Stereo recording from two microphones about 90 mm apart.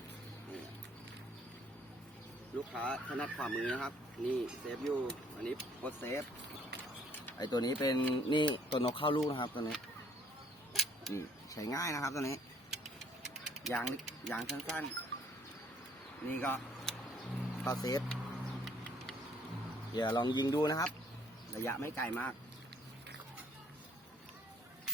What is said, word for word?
ลูกค้าถนัดขวามือนะครับนี่เซฟอยู่อันนี้กดเซฟไอตัวนี้เป็นนี่ตัวนกเข้าลูกนะครับตัวนี้นี่ใช้ง่ายนะครับตัวนี้ยางยางสั้นๆนี่ก็ต่อเซฟเดี๋ยวลองยิงดูนะครับระยะไม่ไกลมาก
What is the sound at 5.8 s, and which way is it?
Speech, 25° left (ahead or behind).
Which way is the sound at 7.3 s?
50° left (ahead or behind).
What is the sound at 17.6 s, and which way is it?
Speech, 45° left (ahead or behind).